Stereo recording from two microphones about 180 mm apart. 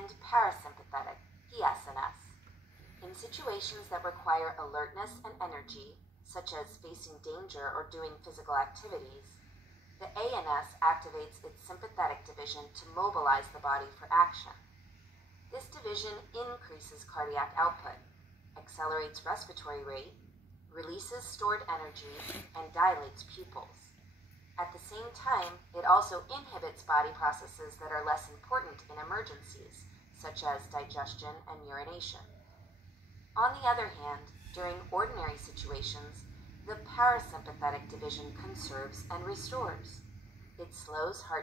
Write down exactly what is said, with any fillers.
and parasympathetic, P S N S. In situations that require alertness and energy, such as facing danger or doing physical activities, the A N S activates its sympathetic division to mobilize the body for action. This division increases cardiac output, accelerates respiratory rate, releases stored energy, and dilates pupils. At the same time, it also inhibits body processes that are less important in emergencies, such as digestion and urination. On the other hand, during ordinary situations, the parasympathetic division conserves and restores. It slows heart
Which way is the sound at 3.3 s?
15° left (ahead or behind).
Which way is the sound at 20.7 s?
20° left (ahead or behind).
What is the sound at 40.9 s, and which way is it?
A woman's voice, 15° left (ahead or behind).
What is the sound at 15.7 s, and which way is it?
A woman's voice, 25° left (ahead or behind).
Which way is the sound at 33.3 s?
20° left (ahead or behind).